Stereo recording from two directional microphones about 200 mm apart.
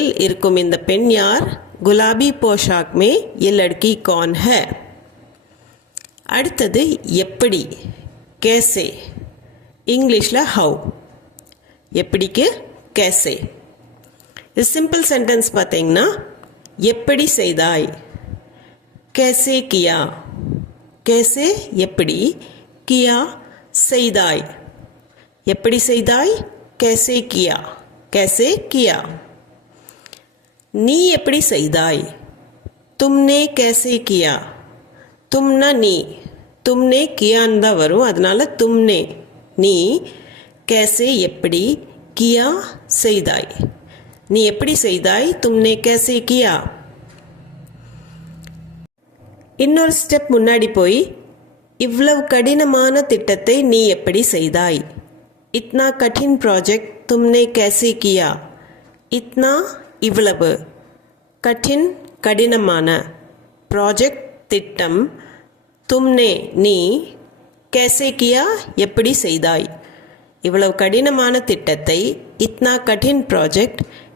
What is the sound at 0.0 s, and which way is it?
A woman's voice, 50° left (ahead or behind).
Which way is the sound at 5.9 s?
50° left (ahead or behind).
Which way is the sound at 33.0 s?
45° left (ahead or behind).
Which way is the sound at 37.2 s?
50° left (ahead or behind).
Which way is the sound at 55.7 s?
45° left (ahead or behind).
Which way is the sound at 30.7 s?
50° left (ahead or behind).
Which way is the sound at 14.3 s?
50° left (ahead or behind).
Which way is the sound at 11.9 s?
50° left (ahead or behind).